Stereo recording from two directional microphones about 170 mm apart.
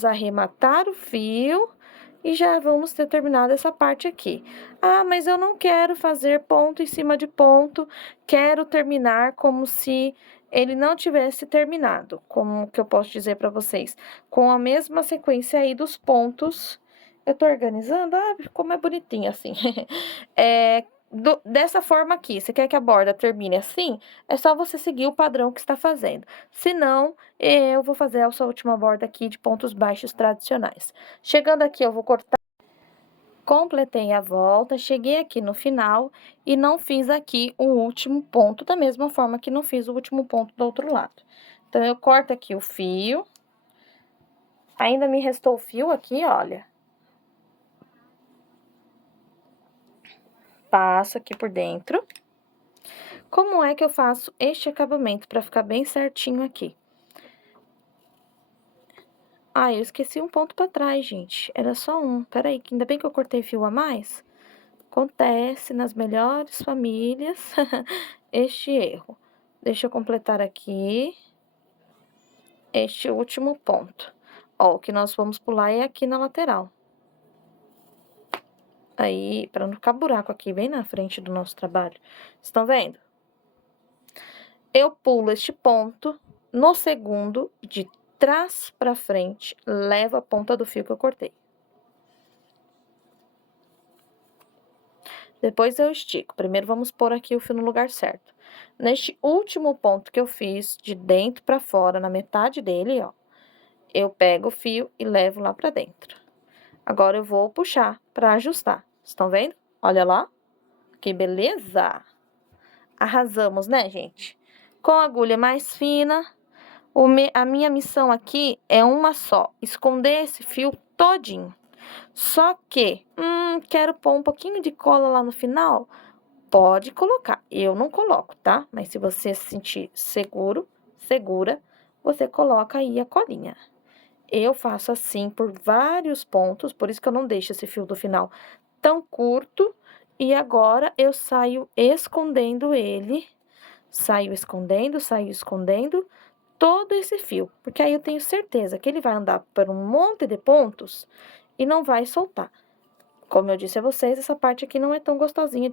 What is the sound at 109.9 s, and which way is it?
A woman's voice, 30° left (ahead or behind).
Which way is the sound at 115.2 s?
50° left (ahead or behind).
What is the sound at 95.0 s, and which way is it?
Speech, 45° left (ahead or behind).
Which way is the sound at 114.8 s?
35° left (ahead or behind).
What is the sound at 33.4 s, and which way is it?
A woman's voice, 50° left (ahead or behind).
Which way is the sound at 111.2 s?
35° left (ahead or behind).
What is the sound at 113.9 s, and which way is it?
A woman's voice, 15° left (ahead or behind).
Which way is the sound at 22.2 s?
55° left (ahead or behind).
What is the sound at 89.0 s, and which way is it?
Speech, 50° left (ahead or behind).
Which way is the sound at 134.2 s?
40° left (ahead or behind).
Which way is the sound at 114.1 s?
Centre (ahead or behind).